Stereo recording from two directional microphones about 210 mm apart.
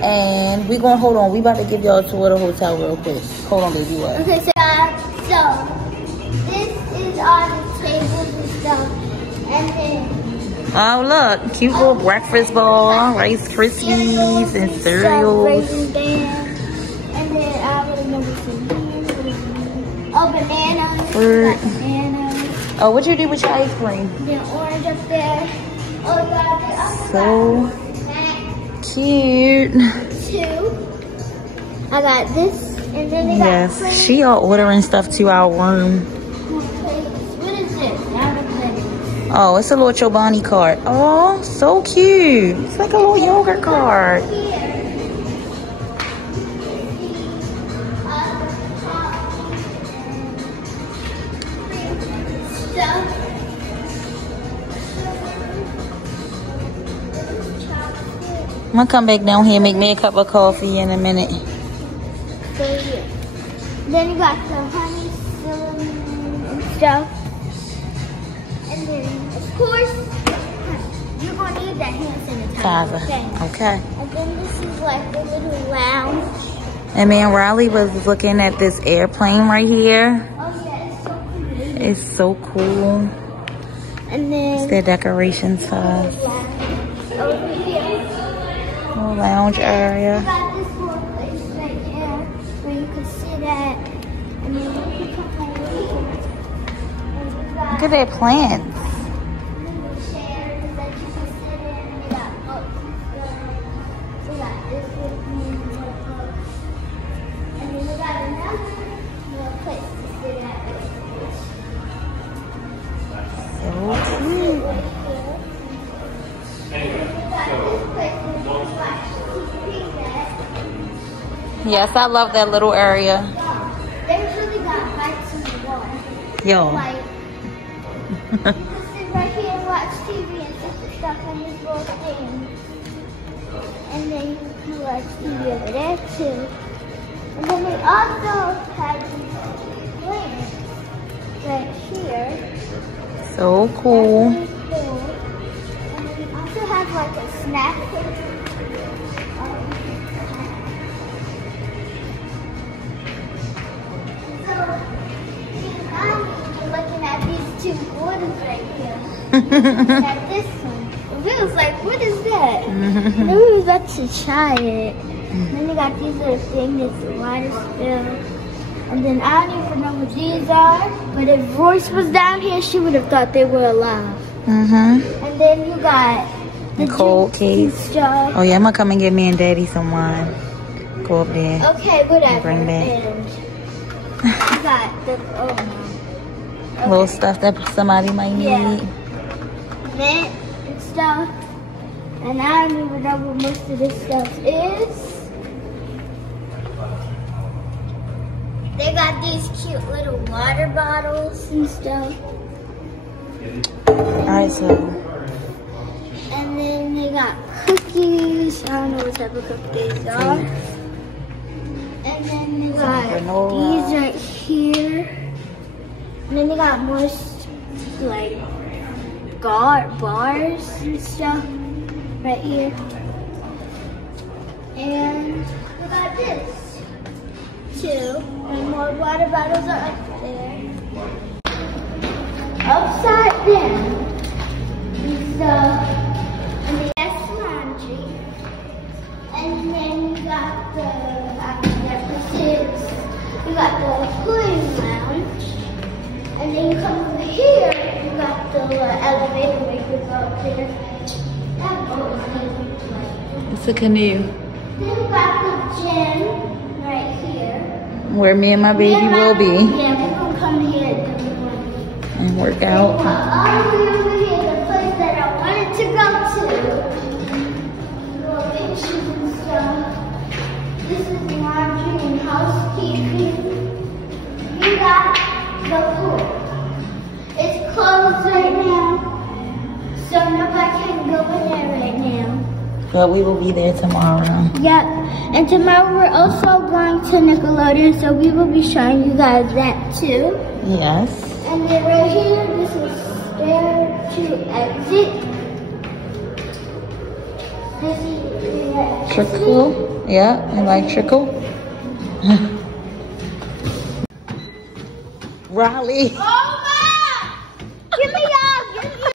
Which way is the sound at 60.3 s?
15° right (ahead or behind).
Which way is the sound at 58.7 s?
20° right (ahead or behind).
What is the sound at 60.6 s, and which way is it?
A man's voice, 50° right (ahead or behind).